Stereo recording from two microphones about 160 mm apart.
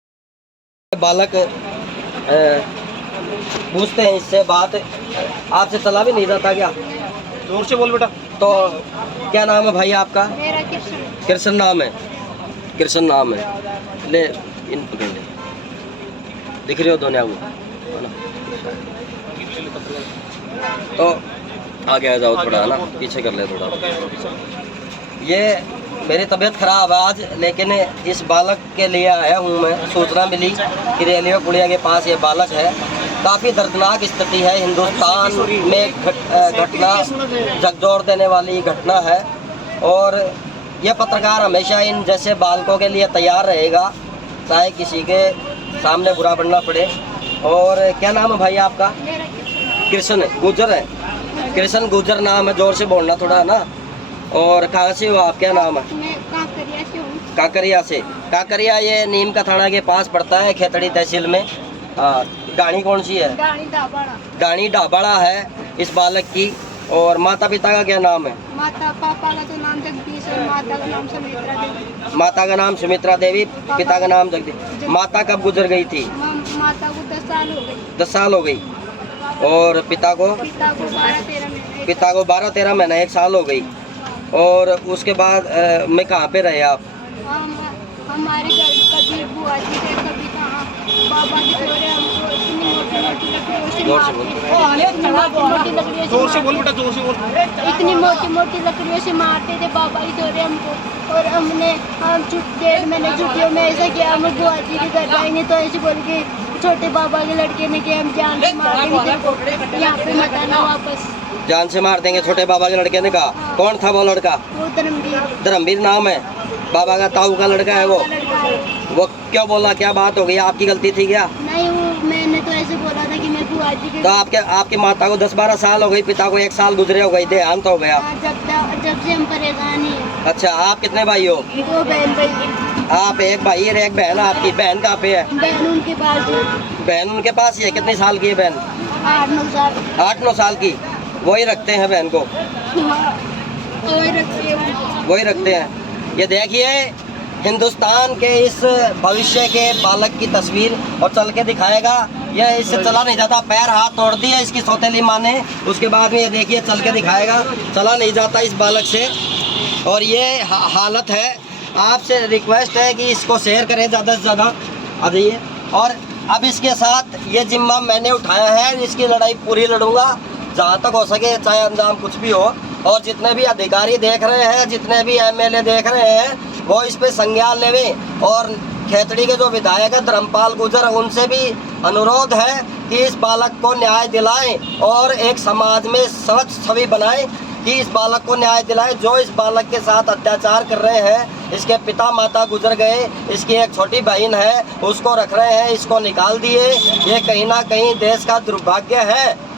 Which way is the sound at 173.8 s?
20° left (ahead or behind).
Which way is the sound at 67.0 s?
80° left.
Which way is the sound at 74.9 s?
85° left.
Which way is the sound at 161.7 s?
90° left.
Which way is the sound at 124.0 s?
90° left.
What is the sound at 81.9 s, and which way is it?
Speech, 80° left.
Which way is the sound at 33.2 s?
45° left (ahead or behind).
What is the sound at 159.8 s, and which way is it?
Speech, 70° left (ahead or behind).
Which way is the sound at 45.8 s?
40° left (ahead or behind).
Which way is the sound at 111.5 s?
90° left.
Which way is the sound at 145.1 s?
90° left.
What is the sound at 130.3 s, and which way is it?
Speech, 90° left.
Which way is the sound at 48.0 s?
45° left (ahead or behind).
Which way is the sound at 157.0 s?
75° left (ahead or behind).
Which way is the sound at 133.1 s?
90° left.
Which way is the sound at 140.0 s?
90° left.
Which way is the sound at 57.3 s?
80° left.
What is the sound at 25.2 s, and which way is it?
A man's voice, 85° left.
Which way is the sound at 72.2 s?
80° left.